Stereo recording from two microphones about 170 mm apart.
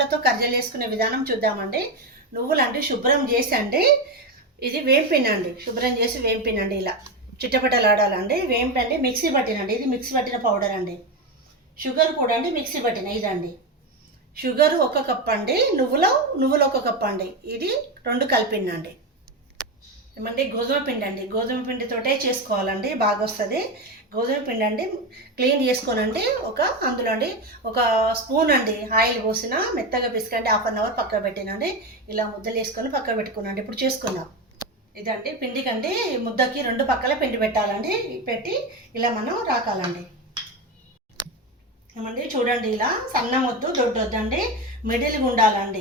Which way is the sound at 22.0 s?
60° right (ahead or behind).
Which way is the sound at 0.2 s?
65° right (ahead or behind).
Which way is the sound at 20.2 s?
65° right (ahead or behind).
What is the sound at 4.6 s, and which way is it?
A woman's voice, 65° right (ahead or behind).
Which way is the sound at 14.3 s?
65° right (ahead or behind).